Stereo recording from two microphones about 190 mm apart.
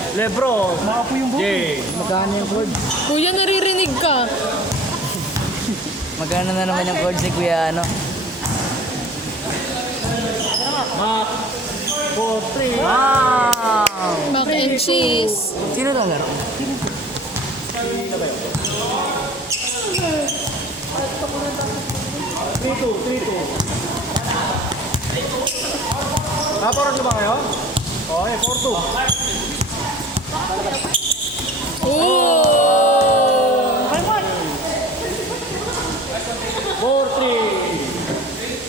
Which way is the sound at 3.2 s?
35° left (ahead or behind).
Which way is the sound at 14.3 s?
30° left (ahead or behind).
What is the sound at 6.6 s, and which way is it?
Speech, 5° left (ahead or behind).